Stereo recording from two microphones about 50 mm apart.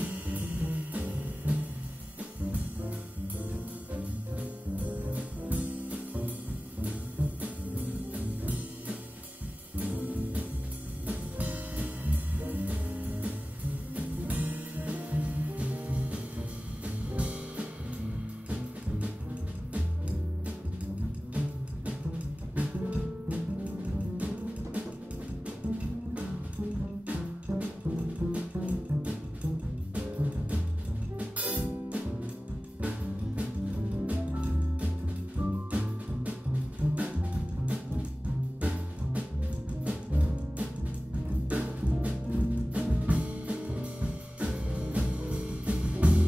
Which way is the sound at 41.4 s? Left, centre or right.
Right.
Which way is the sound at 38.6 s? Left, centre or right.
Right.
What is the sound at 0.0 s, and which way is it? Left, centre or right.
Music, right.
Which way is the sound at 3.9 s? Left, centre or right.
Right.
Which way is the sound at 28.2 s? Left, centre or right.
Right.